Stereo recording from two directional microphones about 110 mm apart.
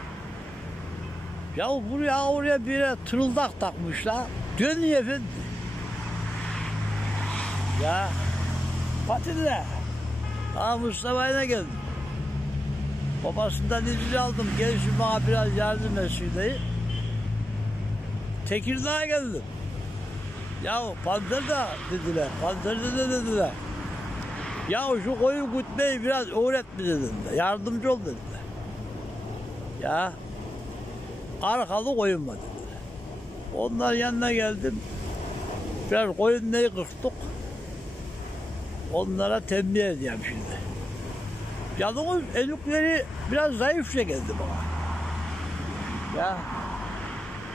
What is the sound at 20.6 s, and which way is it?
Speech, 15° left (ahead or behind).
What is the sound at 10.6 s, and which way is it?
Speech, 15° left (ahead or behind).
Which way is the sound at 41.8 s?
20° left (ahead or behind).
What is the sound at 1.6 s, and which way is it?
Speech, 10° left (ahead or behind).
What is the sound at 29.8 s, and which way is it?
Speech, 15° left (ahead or behind).